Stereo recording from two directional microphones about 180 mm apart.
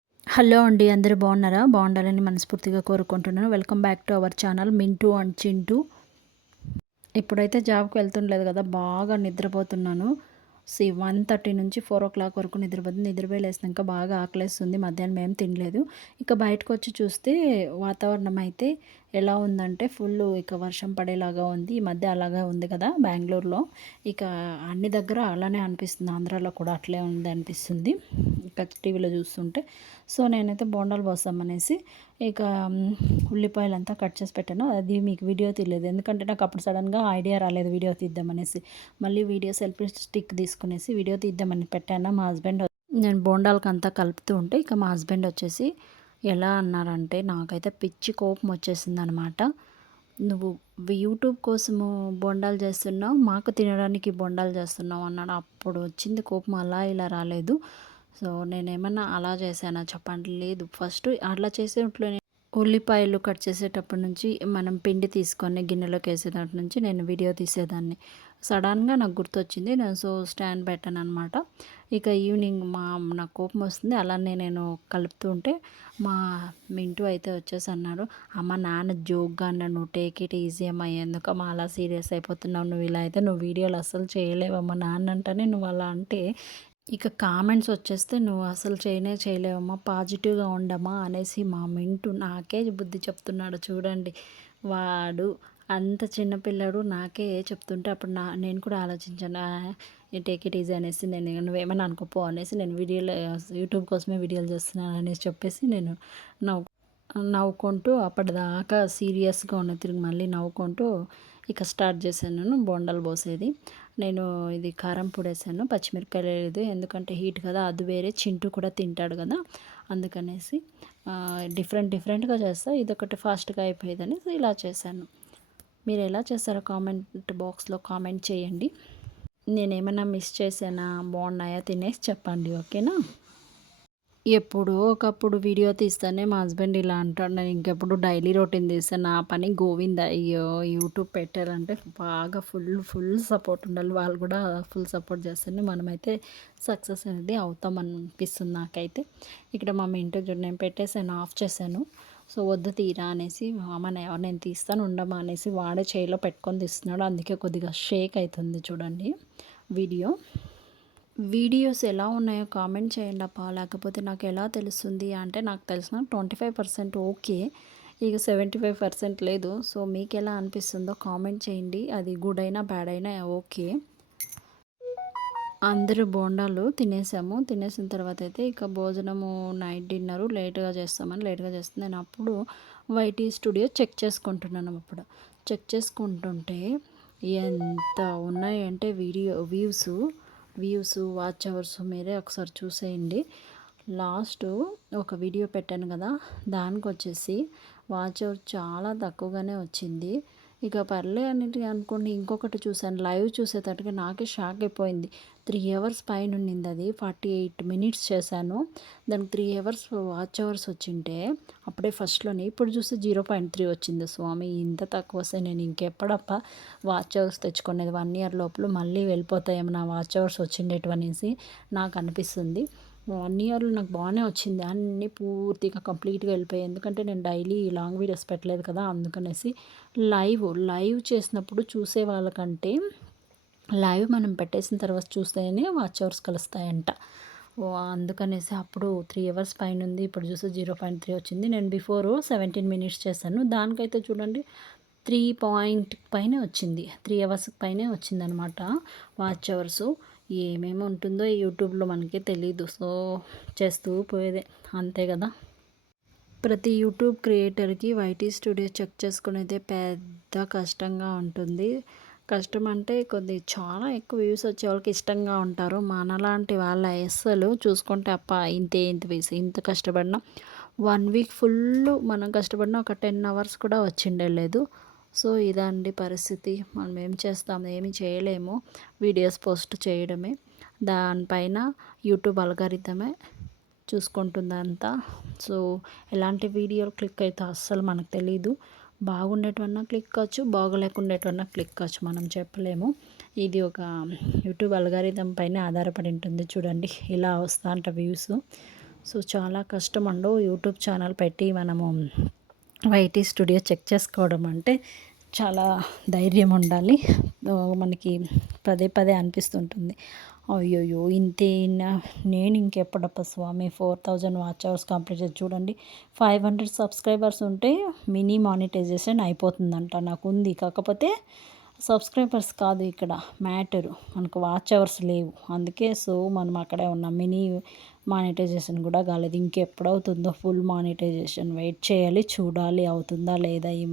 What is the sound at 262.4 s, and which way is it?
Speech, 40° right (ahead or behind).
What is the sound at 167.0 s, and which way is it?
Speech, 40° right (ahead or behind).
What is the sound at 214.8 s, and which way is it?
A woman's voice, 30° right (ahead or behind).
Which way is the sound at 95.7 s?
40° right (ahead or behind).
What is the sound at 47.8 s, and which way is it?
Speech, 45° right (ahead or behind).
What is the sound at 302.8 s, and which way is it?
A woman's voice, 55° right (ahead or behind).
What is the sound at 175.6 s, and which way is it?
Speech, 45° right (ahead or behind).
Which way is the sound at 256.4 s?
50° right (ahead or behind).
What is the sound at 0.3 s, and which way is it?
A woman's voice, 55° right (ahead or behind).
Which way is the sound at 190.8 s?
25° right (ahead or behind).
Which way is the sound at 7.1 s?
50° right (ahead or behind).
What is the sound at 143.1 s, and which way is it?
A woman's voice, 55° right (ahead or behind).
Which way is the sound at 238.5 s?
20° right (ahead or behind).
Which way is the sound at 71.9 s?
45° right (ahead or behind).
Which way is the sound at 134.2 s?
50° right (ahead or behind).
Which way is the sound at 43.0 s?
50° right (ahead or behind).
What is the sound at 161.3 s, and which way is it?
A woman's voice, 45° right (ahead or behind).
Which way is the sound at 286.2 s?
45° right (ahead or behind).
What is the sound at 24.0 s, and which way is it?
A woman's voice, 45° right (ahead or behind).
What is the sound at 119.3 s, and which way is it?
Speech, 40° right (ahead or behind).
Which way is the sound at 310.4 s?
50° right (ahead or behind).